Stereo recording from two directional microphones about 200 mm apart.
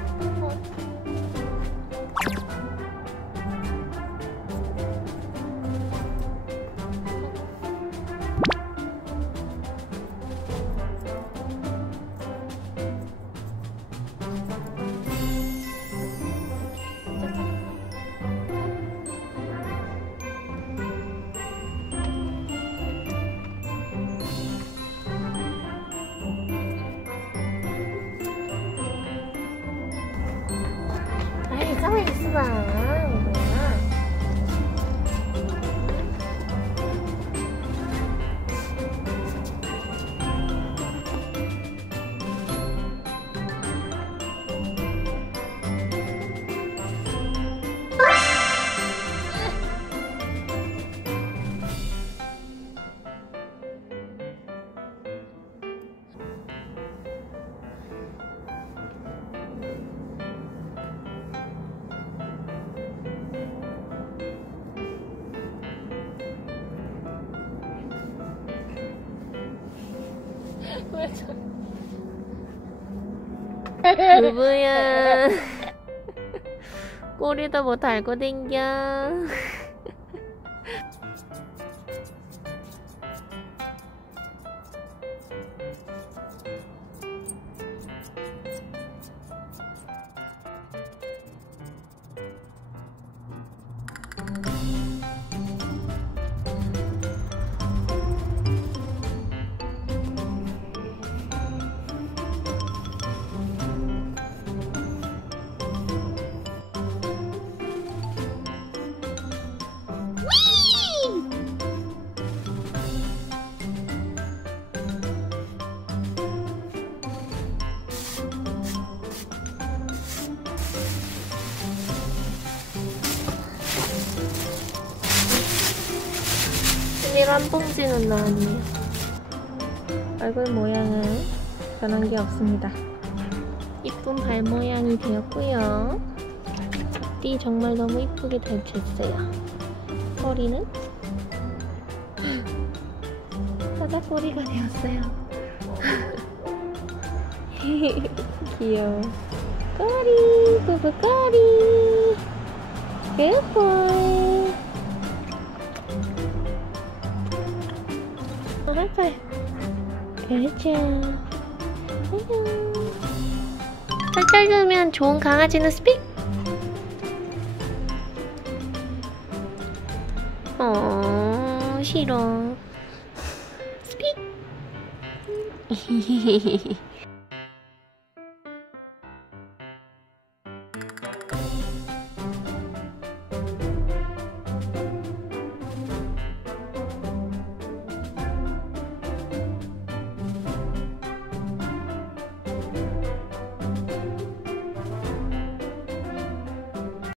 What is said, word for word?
가만히 있어봐. 뭐야? 왜 저... 부부야 꼬리도 뭐 달고 댕겨. 한 봉지는 나왔네요. 얼굴 모양은 변한 게 없습니다. 이쁜 발 모양이 되었고요. 띠 정말 너무 이쁘게 잘 됐어요. 꼬리는 사자 꼬리가 되었어요. 귀여워. 꼬리, 부부 꼬리. 굿보이. 하이파이. 그렇죠. 안녕. 살짝 주면 좋은 강아지는 스픽. 어 싫어. 스픽.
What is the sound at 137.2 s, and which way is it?
Speech, 25° right (ahead or behind).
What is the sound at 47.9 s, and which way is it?
Music, centre (ahead or behind).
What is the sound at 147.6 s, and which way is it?
Speech, 30° right (ahead or behind).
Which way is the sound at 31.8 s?
5° left (ahead or behind).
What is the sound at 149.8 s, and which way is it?
Speech, 30° right (ahead or behind).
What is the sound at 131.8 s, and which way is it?
Speech, 20° right (ahead or behind).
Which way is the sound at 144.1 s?
35° right (ahead or behind).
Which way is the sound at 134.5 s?
25° right (ahead or behind).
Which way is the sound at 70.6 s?
20° left (ahead or behind).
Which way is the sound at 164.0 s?
Centre (ahead or behind).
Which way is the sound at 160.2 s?
30° right (ahead or behind).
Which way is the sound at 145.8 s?
45° right (ahead or behind).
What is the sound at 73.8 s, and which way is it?
Speech, centre (ahead or behind).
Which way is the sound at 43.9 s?
5° right (ahead or behind).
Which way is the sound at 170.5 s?
5° right (ahead or behind).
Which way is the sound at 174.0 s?
5° right (ahead or behind).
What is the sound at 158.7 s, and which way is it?
Music, 35° right (ahead or behind).